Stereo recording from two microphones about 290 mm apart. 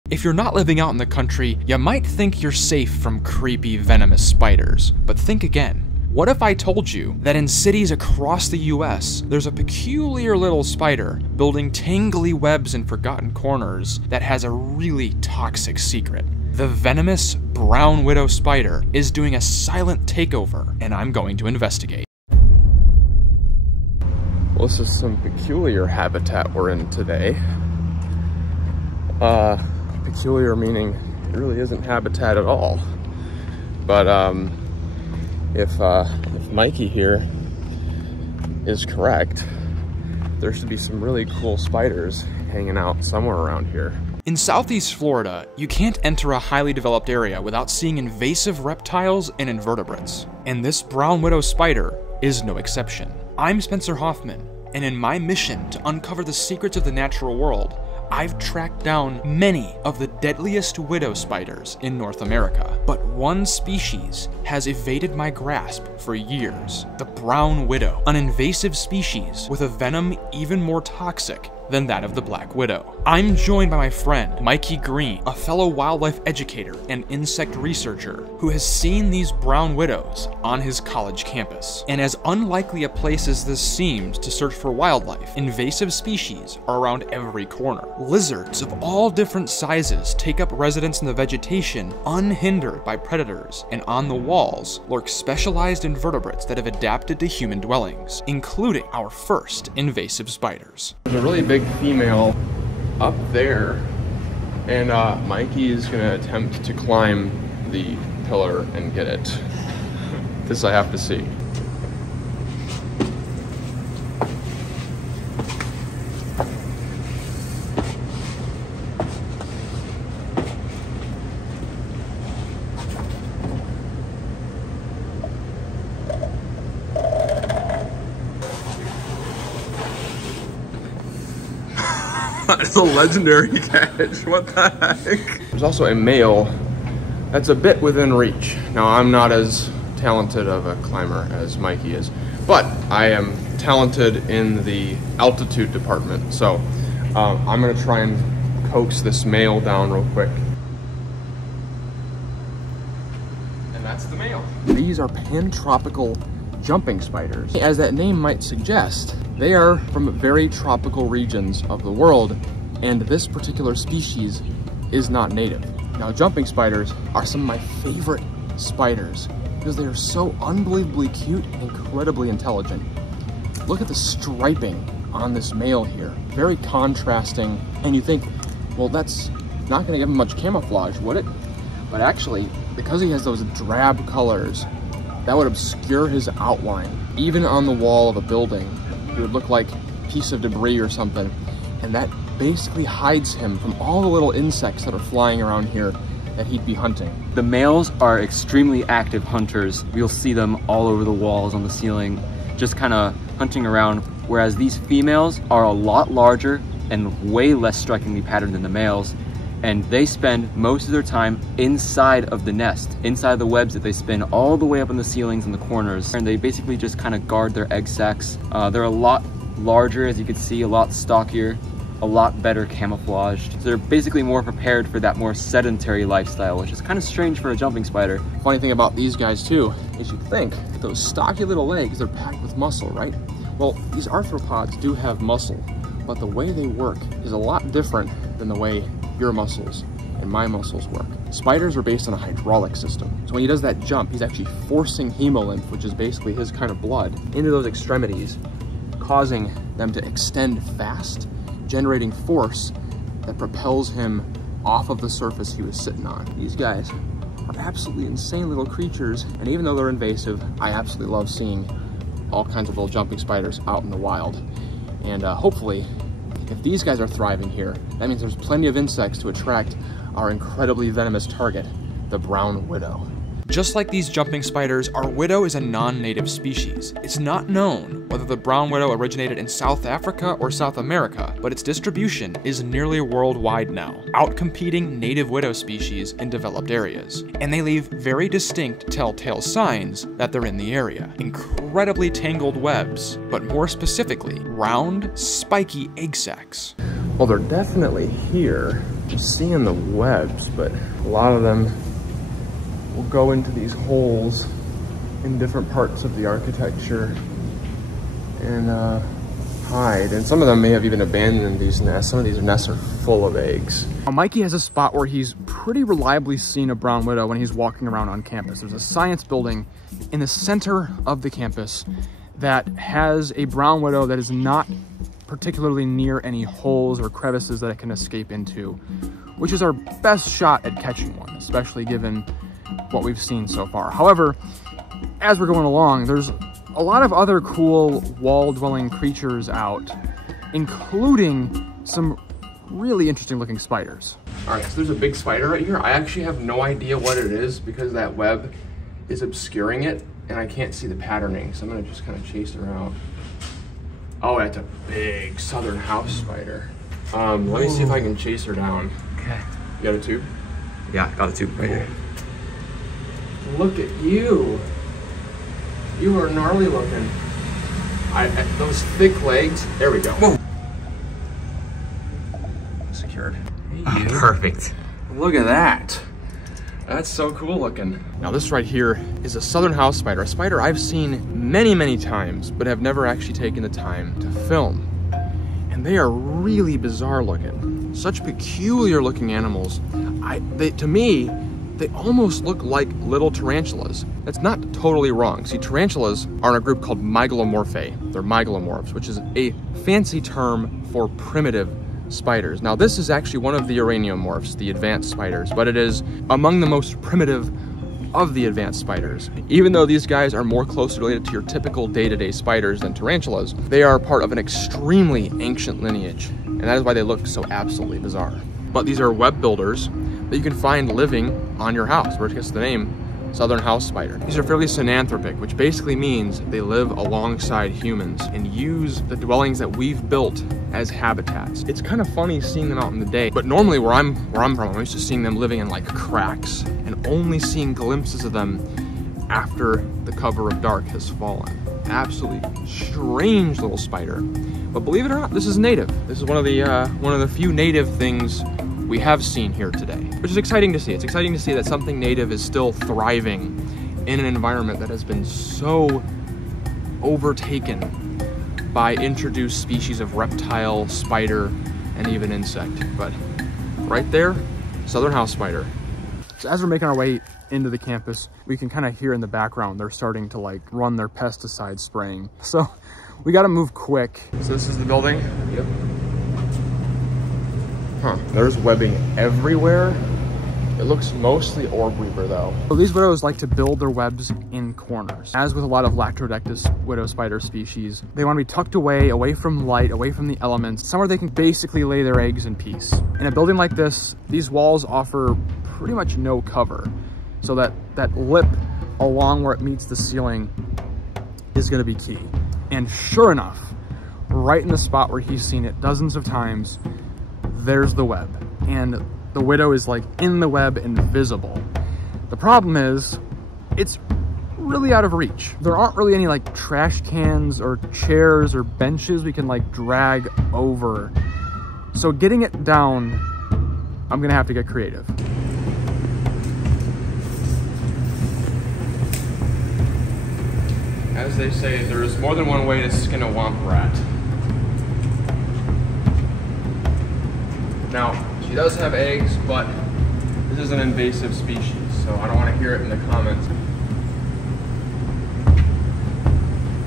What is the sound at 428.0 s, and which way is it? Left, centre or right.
Speech, centre.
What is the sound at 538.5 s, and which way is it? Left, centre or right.
Speech, centre.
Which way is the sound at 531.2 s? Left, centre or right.
Centre.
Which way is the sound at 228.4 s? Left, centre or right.
Centre.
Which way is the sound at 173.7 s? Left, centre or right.
Centre.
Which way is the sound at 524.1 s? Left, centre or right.
Centre.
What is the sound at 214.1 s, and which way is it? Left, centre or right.
Speech, centre.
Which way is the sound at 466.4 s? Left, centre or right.
Centre.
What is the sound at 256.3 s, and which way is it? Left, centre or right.
Speech, centre.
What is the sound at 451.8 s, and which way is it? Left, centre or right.
Speech, centre.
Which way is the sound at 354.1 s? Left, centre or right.
Centre.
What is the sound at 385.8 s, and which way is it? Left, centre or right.
Speech, centre.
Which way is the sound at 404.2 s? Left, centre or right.
Centre.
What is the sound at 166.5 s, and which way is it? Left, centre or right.
Speech, centre.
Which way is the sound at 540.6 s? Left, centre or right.
Centre.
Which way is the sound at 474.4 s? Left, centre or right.
Centre.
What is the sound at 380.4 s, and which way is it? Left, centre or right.
Speech, centre.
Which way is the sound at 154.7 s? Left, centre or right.
Centre.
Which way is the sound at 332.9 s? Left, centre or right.
Centre.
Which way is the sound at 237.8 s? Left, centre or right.
Centre.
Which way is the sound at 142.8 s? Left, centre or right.
Centre.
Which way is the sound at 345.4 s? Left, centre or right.
Centre.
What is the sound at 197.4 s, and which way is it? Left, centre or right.
Speech, centre.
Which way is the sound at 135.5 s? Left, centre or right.
Centre.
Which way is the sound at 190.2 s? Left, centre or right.
Centre.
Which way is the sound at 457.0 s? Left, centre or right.
Centre.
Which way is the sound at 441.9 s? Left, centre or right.
Centre.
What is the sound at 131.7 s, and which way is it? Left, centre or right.
Speech, centre.